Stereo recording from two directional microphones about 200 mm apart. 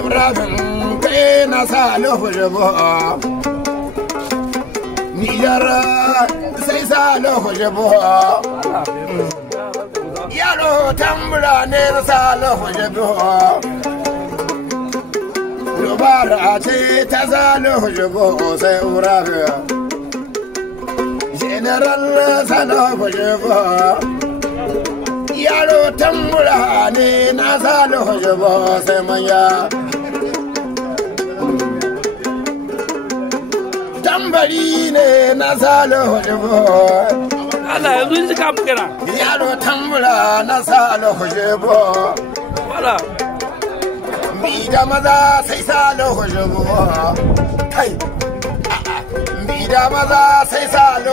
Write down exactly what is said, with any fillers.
Razin na Salihu Jibo Nijar sai Salihu Jibo Yaro tambura ne na Salihu Jibo Dubara ce ta Salihu Jibo sai Urafiya General Salihu Jibo Yaro tambura ne na Salihu Jibo sai manya tambari ne na Salihu Jibo Allah yanzu ji ka fukira yaro tambura na Salihu Jibo wala bi da maza sai Salihu Jibo kai bi da maza sai Salihu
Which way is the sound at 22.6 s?
15° left (ahead or behind).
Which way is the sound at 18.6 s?
15° left (ahead or behind).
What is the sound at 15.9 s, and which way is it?
Music, 15° left (ahead or behind).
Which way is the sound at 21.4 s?
15° left (ahead or behind).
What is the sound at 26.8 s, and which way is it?
Music, 25° left (ahead or behind).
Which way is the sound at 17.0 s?
15° left (ahead or behind).